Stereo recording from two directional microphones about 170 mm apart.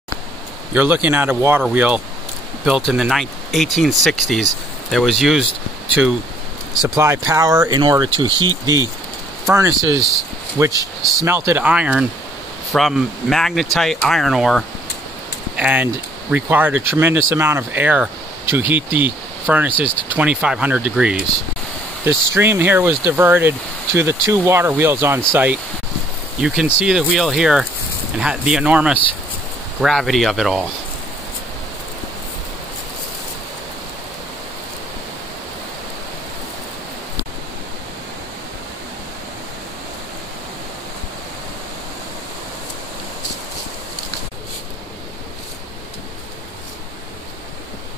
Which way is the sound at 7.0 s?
15° right (ahead or behind).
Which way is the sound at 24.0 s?
15° right (ahead or behind).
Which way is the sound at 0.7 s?
10° right (ahead or behind).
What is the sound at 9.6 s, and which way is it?
Speech, 20° right (ahead or behind).